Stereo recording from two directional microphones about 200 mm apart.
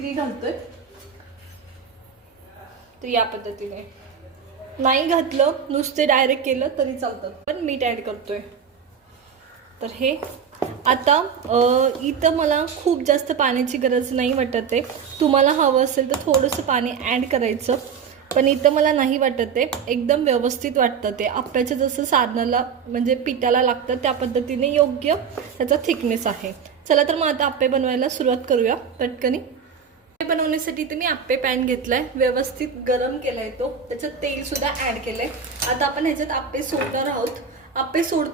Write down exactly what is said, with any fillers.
घालतोय तर या पद्धतीने. नाही घातलं नुसते डायरेक्ट केलं तरी चालतं, पण मीठ ॲड करतोय. तर हे आता इथं मला खूप जास्त पाण्याची गरज नाही वाटत आहे. तुम्हाला हवं असेल तर थोडंसं पाणी ॲड करायचं, पण इथं मला नाही वाटत आहे. एकदम व्यवस्थित वाटतं ते. आप्याचं जसं साधनाला म्हणजे पिठाला लागतं त्या पद्धतीने योग्य त्याचा थिकनेस आहे. चला तर मग आता आप्पे बनवायला सुरुवात करूया पटकनी. आप्पे बनवण्यासाठी तर मी आप्पे पॅन घेतलाय, व्यवस्थित गरम केलाय तो, त्याच्यात तेल सुद्धा ॲड केलंय. आता आपण ह्याच्यात आप्पे सोडणार आहोत. आप्पे सोड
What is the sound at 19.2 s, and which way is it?
A woman's voice, 40° right (ahead or behind).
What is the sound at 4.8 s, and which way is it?
A woman's voice, 40° right (ahead or behind).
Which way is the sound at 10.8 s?
35° right (ahead or behind).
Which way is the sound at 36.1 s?
40° right (ahead or behind).